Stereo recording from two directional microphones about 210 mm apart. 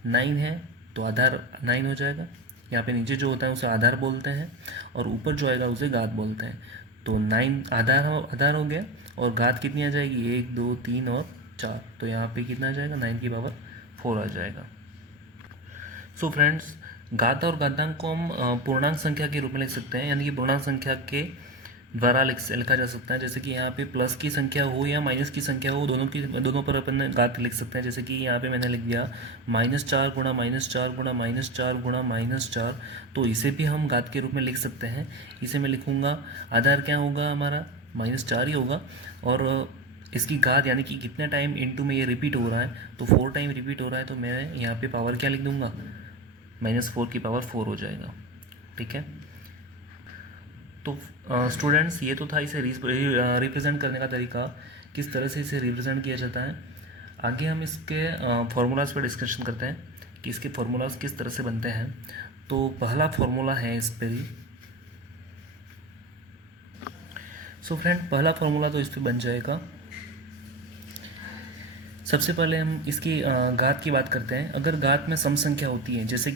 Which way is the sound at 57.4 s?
60° right (ahead or behind).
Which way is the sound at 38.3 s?
60° right (ahead or behind).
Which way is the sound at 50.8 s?
30° right (ahead or behind).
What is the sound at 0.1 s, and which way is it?
Speech, 60° right (ahead or behind).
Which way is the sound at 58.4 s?
40° right (ahead or behind).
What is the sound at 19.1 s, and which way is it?
Speech, 45° right (ahead or behind).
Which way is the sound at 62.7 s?
50° right (ahead or behind).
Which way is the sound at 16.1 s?
40° right (ahead or behind).